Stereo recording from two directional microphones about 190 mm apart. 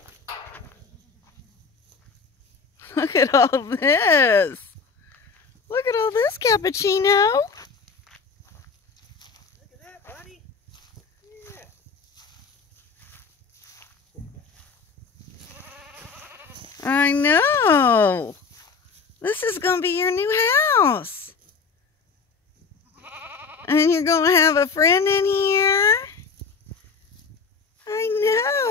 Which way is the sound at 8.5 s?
20° left (ahead or behind).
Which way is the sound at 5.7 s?
15° left (ahead or behind).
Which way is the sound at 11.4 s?
15° left (ahead or behind).